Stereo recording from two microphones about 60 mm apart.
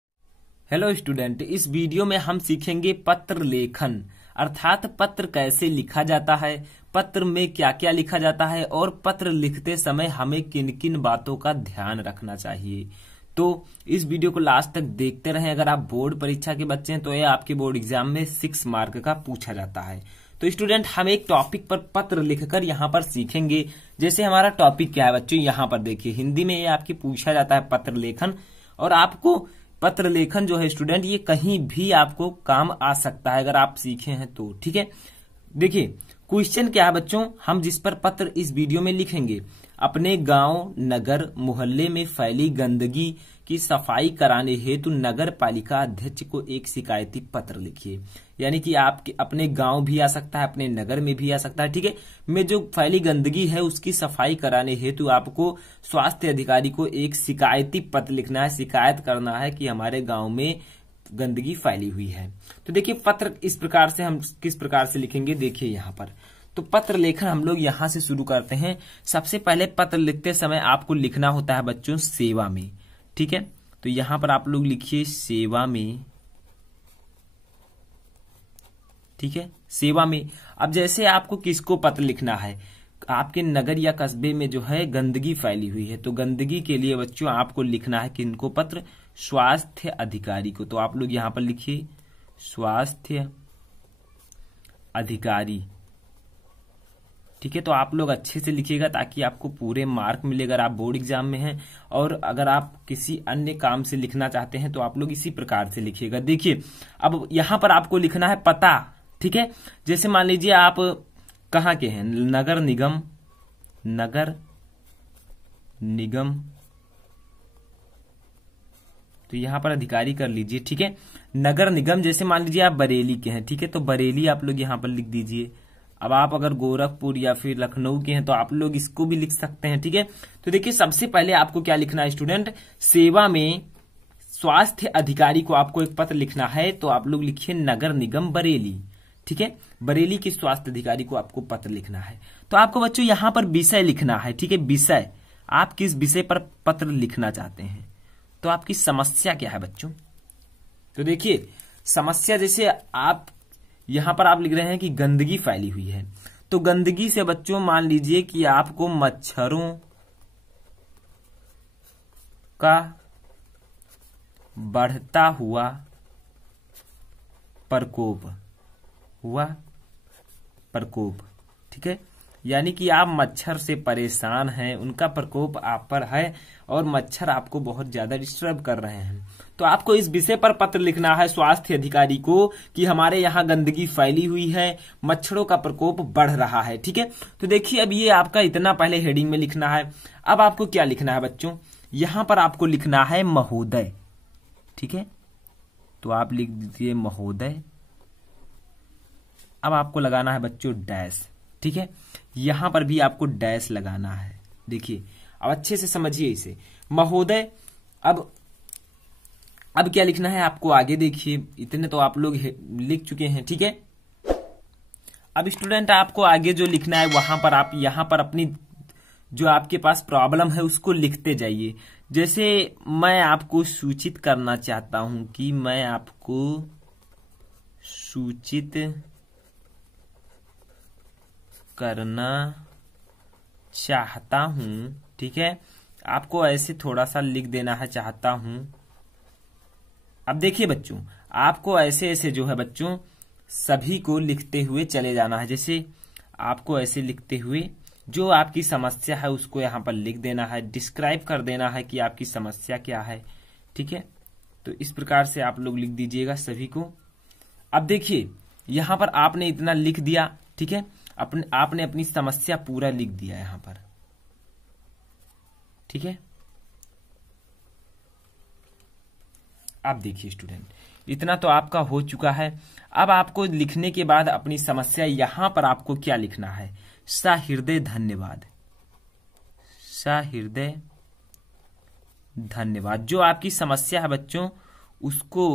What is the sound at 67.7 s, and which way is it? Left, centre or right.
Speech, right.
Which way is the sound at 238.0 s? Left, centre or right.
Right.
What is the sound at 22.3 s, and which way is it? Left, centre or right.
Speech, right.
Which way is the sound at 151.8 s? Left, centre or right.
Right.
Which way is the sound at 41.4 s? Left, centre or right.
Right.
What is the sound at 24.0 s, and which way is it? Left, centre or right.
Speech, right.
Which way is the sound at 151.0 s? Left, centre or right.
Right.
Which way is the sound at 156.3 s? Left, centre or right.
Right.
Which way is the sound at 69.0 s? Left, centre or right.
Centre.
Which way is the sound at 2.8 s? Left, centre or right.
Centre.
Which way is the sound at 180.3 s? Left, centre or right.
Centre.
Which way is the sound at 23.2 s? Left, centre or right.
Right.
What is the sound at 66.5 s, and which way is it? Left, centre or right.
Speech, centre.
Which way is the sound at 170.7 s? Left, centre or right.
Right.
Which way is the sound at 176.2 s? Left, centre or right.
Centre.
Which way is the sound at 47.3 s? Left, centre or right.
Right.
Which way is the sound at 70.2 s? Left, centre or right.
Right.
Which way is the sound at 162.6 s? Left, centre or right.
Right.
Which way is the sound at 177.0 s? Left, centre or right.
Right.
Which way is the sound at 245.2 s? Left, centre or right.
Right.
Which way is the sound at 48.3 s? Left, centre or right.
Right.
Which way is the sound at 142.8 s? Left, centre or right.
Centre.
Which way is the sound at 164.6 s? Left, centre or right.
Right.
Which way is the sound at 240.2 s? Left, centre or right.
Right.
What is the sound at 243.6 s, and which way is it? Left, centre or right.
Speech, right.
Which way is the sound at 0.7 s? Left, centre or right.
Right.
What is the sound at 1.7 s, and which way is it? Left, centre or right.
Speech, centre.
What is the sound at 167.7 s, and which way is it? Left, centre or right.
Speech, right.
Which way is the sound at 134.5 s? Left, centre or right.
Centre.